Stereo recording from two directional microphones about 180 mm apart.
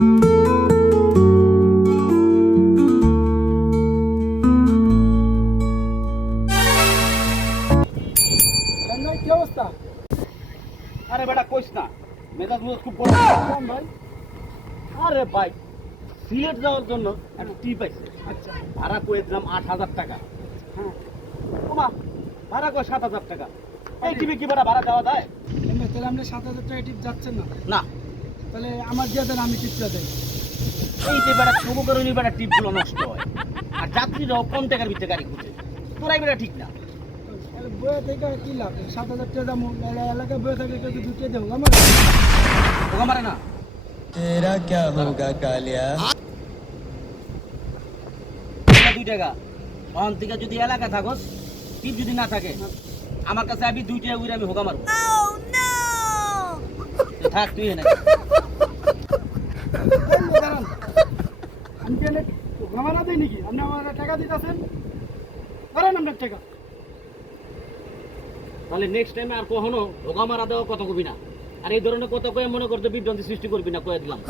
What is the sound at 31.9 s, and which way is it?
Speech, 10° left (ahead or behind).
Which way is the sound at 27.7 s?
15° left (ahead or behind).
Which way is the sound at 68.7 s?
45° left (ahead or behind).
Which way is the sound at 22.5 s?
25° left (ahead or behind).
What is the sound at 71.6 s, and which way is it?
A man's voice, 45° left (ahead or behind).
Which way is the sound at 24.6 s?
25° left (ahead or behind).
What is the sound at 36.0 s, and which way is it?
Speech, 15° left (ahead or behind).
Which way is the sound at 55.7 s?
Centre (ahead or behind).